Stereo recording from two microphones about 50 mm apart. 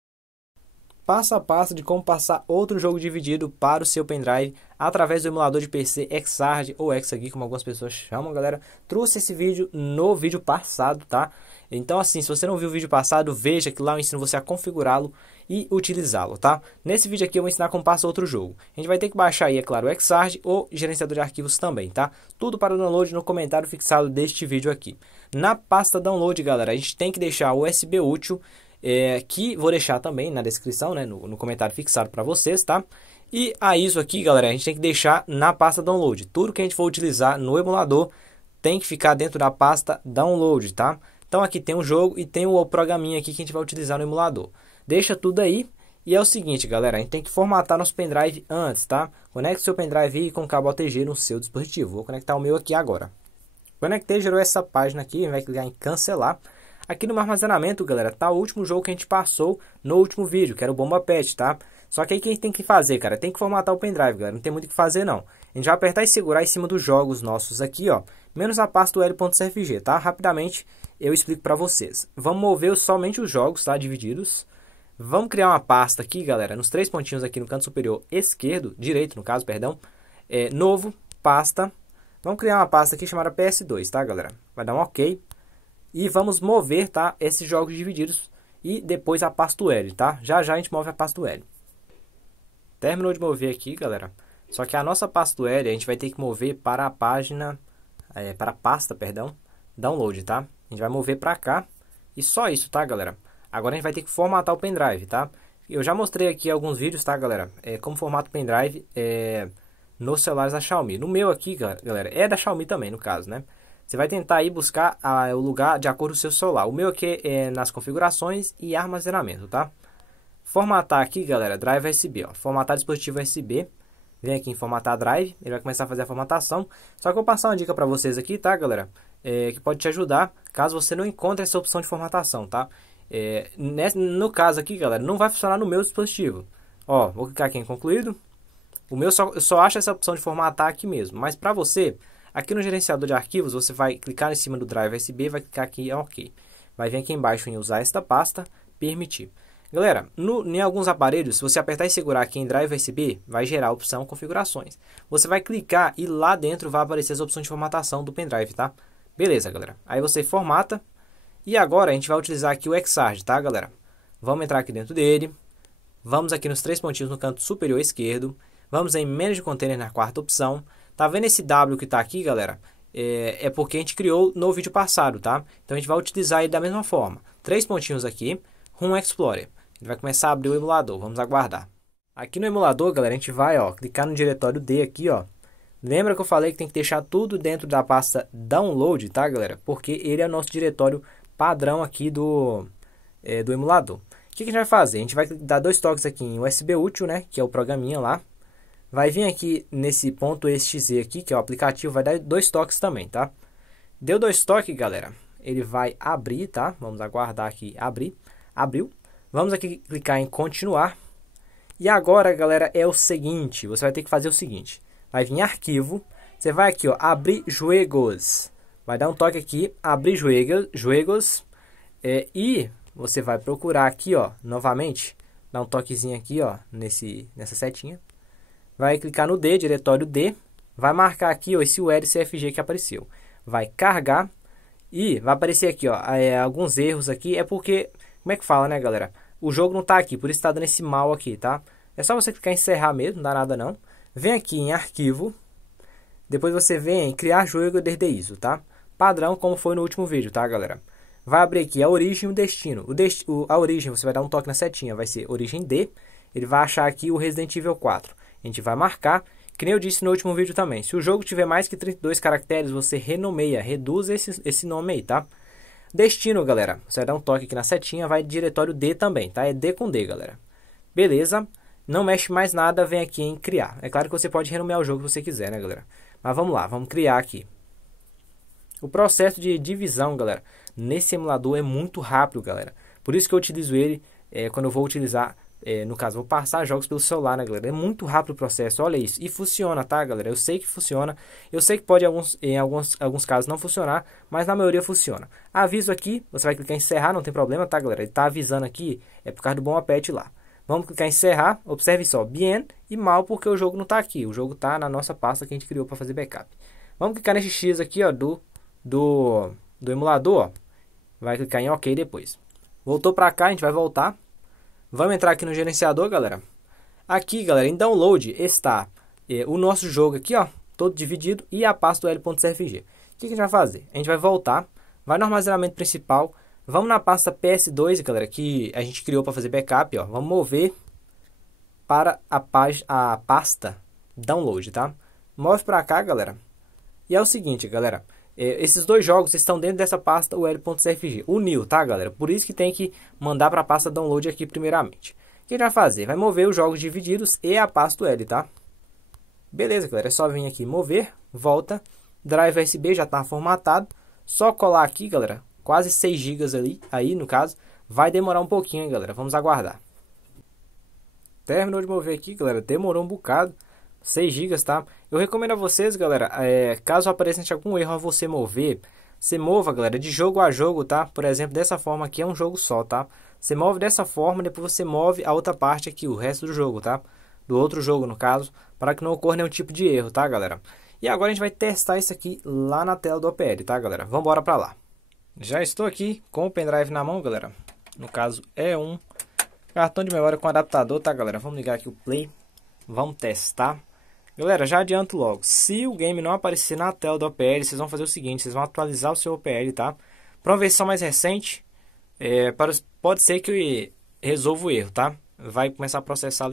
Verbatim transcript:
Passo a passo de como passar outro jogo dividido para o seu pendrive através do emulador de P C Xhard ou Exagui, como algumas pessoas chamam, galera. Trouxe esse vídeo no vídeo passado, tá? Então assim, se você não viu o vídeo passado, veja que lá eu ensino você a configurá-lo e utilizá-lo, tá? Nesse vídeo aqui eu vou ensinar como passa outro jogo. A gente vai ter que baixar aí, é claro, o Xhard ou gerenciador de arquivos também, tá? Tudo para o download no comentário fixado deste vídeo aqui. Na pasta download, galera, a gente tem que deixar o U S B útil, É, que vou deixar também na descrição, né, no, no comentário fixado para vocês, tá? E a I S O aqui, galera, a gente tem que deixar na pasta download. Tudo que a gente for utilizar no emulador tem que ficar dentro da pasta download, tá? Então aqui tem o jogo e tem o programinha aqui que a gente vai utilizar no emulador. Deixa tudo aí. E é o seguinte, galera, a gente tem que formatar nosso pendrive antes, tá? Conecte seu pendrive aí com cabo O T G no seu dispositivo. Vou conectar o meu aqui agora. Conectei, gerou essa página aqui, vai clicar em cancelar. Aqui no armazenamento, galera, tá o último jogo que a gente passou no último vídeo, que era o Bomba Pet, tá? Só que aí o que a gente tem que fazer, cara? Tem que formatar o pendrive, galera, não tem muito o que fazer, não. A gente vai apertar e segurar em cima dos jogos nossos aqui, ó, menos a pasta do L.C F G, tá? Rapidamente eu explico pra vocês. Vamos mover somente os jogos, tá? Divididos. Vamos criar uma pasta aqui, galera, nos três pontinhos aqui no canto superior esquerdo, direito no caso, perdão. É, novo, pasta. Vamos criar uma pasta aqui chamada P S dois, tá, galera? Vai dar um OK. E vamos mover, tá, esses jogos divididos e depois a pasta L, tá? Já já a gente move a pasta L. Terminou de mover aqui, galera. Só que a nossa pasta L a gente vai ter que mover para a página, é, para a pasta, perdão, download, tá? A gente vai mover para cá e só isso, tá, galera? Agora a gente vai ter que formatar o pendrive, tá? Eu já mostrei aqui alguns vídeos, tá, galera? É, como formata o pendrive é, nos celulares da Xiaomi. No meu aqui, galera, é da Xiaomi também, no caso, né? Você vai tentar aí buscar a, o lugar de acordo com o seu celular. O meu aqui é nas configurações e armazenamento, tá? Formatar aqui, galera, drive U S B, ó. Formatar dispositivo U S B. Vem aqui em formatar drive, ele vai começar a fazer a formatação. Só que eu vou passar uma dica para vocês aqui, tá, galera? É, que pode te ajudar caso você não encontre essa opção de formatação, tá? É, nesse, no caso aqui, galera, não vai funcionar no meu dispositivo. Ó, vou clicar aqui em concluído. O meu só, eu só acho essa opção de formatar aqui mesmo. Mas para você... Aqui no gerenciador de arquivos, você vai clicar em cima do drive U S B, vai clicar aqui em OK. Vai vir aqui embaixo em usar esta pasta, permitir. Galera, no, em alguns aparelhos, se você apertar e segurar aqui em drive U S B, vai gerar a opção configurações. Você vai clicar e lá dentro vai aparecer as opções de formatação do pendrive, tá? Beleza, galera. Aí você formata e agora a gente vai utilizar aqui o Xhard, tá, galera? Vamos entrar aqui dentro dele. Vamos aqui nos três pontinhos no canto superior esquerdo. Vamos em Manage Container na quarta opção. Tá vendo esse W que tá aqui, galera? É, é porque a gente criou no vídeo passado, tá? Então a gente vai utilizar ele da mesma forma. Três pontinhos aqui, Room Explorer. Ele vai começar a abrir o emulador, vamos aguardar. Aqui no emulador, galera, a gente vai, ó, clicar no diretório D aqui, ó. Lembra que eu falei que tem que deixar tudo dentro da pasta Download, tá, galera? Porque ele é o nosso diretório padrão aqui do, é, do emulador. O que, que a gente vai fazer? A gente vai dar dois toques aqui em U S B útil, né? Que é o programinha lá. Vai vir aqui nesse ponto .exe aqui, que é o aplicativo, vai dar dois toques também, tá? Deu dois toques, galera. Ele vai abrir, tá? Vamos aguardar aqui abrir. Abriu. Vamos aqui clicar em continuar. E agora, galera, é o seguinte, você vai ter que fazer o seguinte, vai vir em arquivo, você vai aqui, ó, abrir Juegos, vai dar um toque aqui, abrir Juegos, Juegos é, e você vai procurar aqui, ó, novamente, dá um toquezinho aqui, ó, nesse, nessa setinha, vai clicar no D, diretório D, vai marcar aqui, ó, esse U R C F G que apareceu, vai carregar e vai aparecer aqui, ó, é, alguns erros aqui, é porque, como é que fala, né, galera? O jogo não tá aqui, por isso tá dando esse mal aqui, tá? É só você clicar em encerrar mesmo, não dá nada não. Vem aqui em arquivo, depois você vem em criar jogo desde I S O, tá? Padrão como foi no último vídeo, tá, galera? Vai abrir aqui a origem e o destino. O dest o, a origem, você vai dar um toque na setinha, vai ser origem D. Ele vai achar aqui o Resident Evil quatro. A gente vai marcar, que nem eu disse no último vídeo também. Se o jogo tiver mais que trinta e dois caracteres, você renomeia, reduz esse, esse nome aí, tá? Destino, galera, você vai dar um toque aqui na setinha, vai diretório D também, tá? É D com D, galera. Beleza, não mexe mais nada, vem aqui em criar. É claro que você pode renomear o jogo se você quiser, né, galera? Mas vamos lá, vamos criar aqui. O processo de divisão, galera, nesse emulador é muito rápido, galera. Por isso que eu utilizo ele é, quando eu vou utilizar, é, no caso, vou passar jogos pelo celular, né, galera? É muito rápido o processo, olha isso. E funciona, tá, galera? Eu sei que funciona. Eu sei que pode em alguns, em alguns, alguns casos não funcionar, mas na maioria funciona. Aviso aqui, você vai clicar em encerrar, não tem problema, tá, galera? Ele tá avisando aqui, é por causa do bom apete lá. Vamos clicar em encerrar, observe só, bien e mal porque o jogo não tá aqui. O jogo tá na nossa pasta que a gente criou para fazer backup. Vamos clicar nesse X aqui, ó, do, do, do emulador, ó. Vai clicar em OK depois. Voltou para cá, a gente vai voltar. Vamos entrar aqui no gerenciador, galera. Aqui, galera, em download está é, o nosso jogo aqui, ó, todo dividido e a pasta do L.cfg. O que a gente vai fazer? A gente vai voltar, vai no armazenamento principal, vamos na pasta P S dois, galera, que a gente criou para fazer backup, ó. Vamos mover para a, pag a pasta download, tá? Move para cá, galera. E é o seguinte, galera. É, esses dois jogos estão dentro dessa pasta U L.cfg, uniu, tá, galera? Por isso que tem que mandar para a pasta download aqui primeiramente. O que a gente vai fazer? Vai mover os jogos divididos e a pasta L, tá? Beleza, galera, é só vir aqui mover, volta, drive U S B já está formatado, só colar aqui, galera, quase seis gigas ali, aí no caso, vai demorar um pouquinho, hein, galera, vamos aguardar. Terminou de mover aqui, galera, demorou um bocado. seis gigas, tá? Eu recomendo a vocês, galera, é, caso apareça algum erro a você mover, você mova, galera, de jogo a jogo, tá? Por exemplo, dessa forma aqui é um jogo só, tá? Você move dessa forma, depois você move a outra parte aqui, o resto do jogo, tá? Do outro jogo, no caso, para que não ocorra nenhum tipo de erro, tá, galera? E agora a gente vai testar isso aqui lá na tela do O P L, tá, galera? Vamos embora para lá. Já estou aqui com o pendrive na mão, galera. No caso, é um cartão de memória com adaptador, tá, galera? Vamos ligar aqui o play, vamos testar. Galera, já adianto logo, se o game não aparecer na tela do O P L, vocês vão fazer o seguinte, vocês vão atualizar o seu O P L, tá? Para uma versão mais recente, é, para, pode ser que eu resolva o erro, tá? Vai começar a processar ali.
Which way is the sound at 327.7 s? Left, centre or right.
Right.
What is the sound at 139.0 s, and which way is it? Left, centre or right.
Speech, centre.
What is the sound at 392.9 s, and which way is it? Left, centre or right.
Speech, centre.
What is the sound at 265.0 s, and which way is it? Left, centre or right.
Speech, left.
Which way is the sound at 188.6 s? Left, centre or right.
Right.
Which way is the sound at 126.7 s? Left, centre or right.
Right.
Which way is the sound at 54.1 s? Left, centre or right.
Right.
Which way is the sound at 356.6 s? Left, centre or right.
Right.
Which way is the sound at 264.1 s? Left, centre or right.
Left.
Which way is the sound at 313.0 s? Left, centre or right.
Right.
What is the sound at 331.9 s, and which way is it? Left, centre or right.
Speech, right.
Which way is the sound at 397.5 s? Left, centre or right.
Centre.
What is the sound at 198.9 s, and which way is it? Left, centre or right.
Speech, left.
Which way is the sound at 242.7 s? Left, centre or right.
Left.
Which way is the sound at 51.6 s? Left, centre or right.
Right.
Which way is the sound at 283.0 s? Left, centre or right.
Left.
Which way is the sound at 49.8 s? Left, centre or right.
Right.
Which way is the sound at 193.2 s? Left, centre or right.
Left.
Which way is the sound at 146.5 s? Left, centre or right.
Right.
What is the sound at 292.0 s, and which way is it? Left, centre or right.
Speech, left.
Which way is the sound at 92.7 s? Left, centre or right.
Right.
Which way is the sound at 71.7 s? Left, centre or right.
Right.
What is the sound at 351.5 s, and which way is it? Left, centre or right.
Speech, centre.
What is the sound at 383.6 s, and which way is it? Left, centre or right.
Speech, right.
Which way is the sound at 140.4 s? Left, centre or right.
Right.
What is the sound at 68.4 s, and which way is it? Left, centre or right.
Speech, right.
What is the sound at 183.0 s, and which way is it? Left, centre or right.
Speech, left.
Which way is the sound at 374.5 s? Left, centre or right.
Centre.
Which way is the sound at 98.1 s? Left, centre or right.
Right.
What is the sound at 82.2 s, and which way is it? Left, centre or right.
Speech, right.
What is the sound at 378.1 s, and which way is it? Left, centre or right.
Speech, right.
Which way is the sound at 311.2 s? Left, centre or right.
Left.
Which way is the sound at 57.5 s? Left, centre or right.
Right.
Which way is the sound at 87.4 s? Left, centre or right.
Right.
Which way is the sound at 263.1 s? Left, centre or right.
Left.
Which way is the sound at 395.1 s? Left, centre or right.
Right.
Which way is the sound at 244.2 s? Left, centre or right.
Left.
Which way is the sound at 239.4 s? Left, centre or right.
Left.